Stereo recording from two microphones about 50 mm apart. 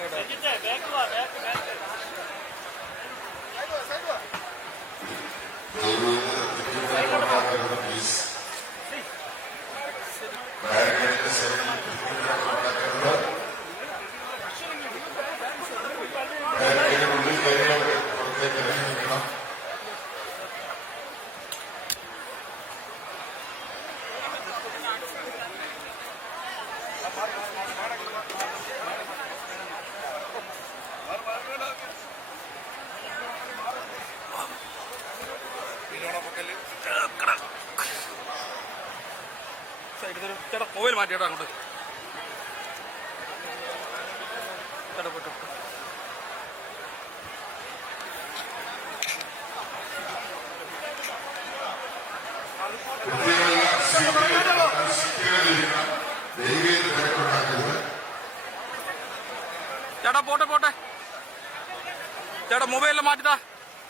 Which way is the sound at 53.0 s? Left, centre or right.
Left.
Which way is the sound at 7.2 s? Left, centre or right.
Left.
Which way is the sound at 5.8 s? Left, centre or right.
Left.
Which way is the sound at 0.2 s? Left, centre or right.
Left.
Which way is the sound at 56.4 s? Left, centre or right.
Left.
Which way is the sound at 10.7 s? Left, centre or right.
Left.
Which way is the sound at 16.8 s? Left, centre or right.
Left.